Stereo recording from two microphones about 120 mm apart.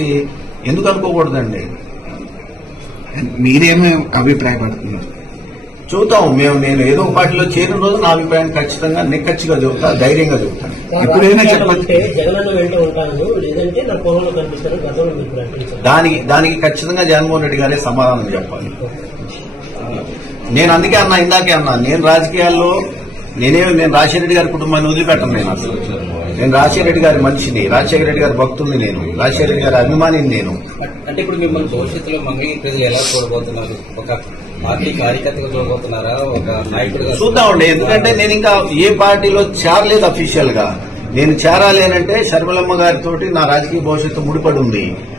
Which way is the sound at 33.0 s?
Centre (ahead or behind).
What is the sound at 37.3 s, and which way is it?
A man's voice, 15° right (ahead or behind).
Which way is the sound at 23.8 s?
15° right (ahead or behind).